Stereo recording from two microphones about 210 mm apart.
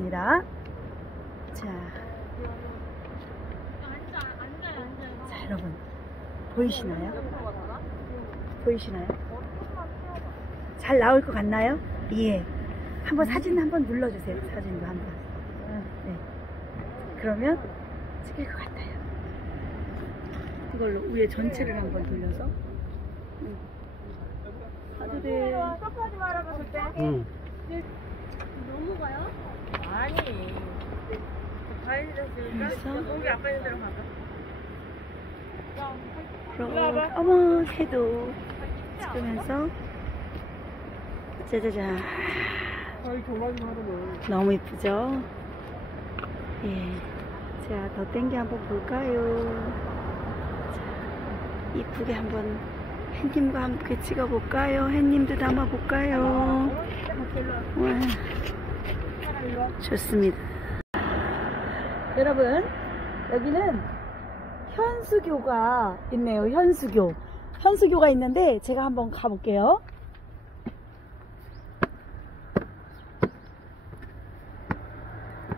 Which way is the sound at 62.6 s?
70° right (ahead or behind).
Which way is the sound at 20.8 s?
60° right (ahead or behind).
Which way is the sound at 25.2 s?
35° right (ahead or behind).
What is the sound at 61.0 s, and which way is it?
Vehicle, 90° right.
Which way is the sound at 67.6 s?
25° left (ahead or behind).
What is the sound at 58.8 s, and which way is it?
Vehicle, 35° left (ahead or behind).